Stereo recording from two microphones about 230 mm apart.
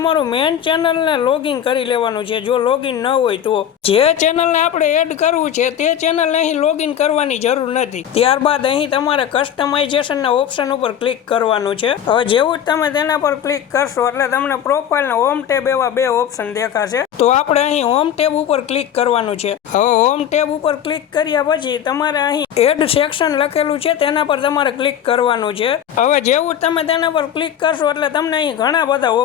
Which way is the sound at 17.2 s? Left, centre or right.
Left.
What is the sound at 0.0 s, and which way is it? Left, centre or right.
Speech, left.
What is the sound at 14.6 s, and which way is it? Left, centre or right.
Speech, centre.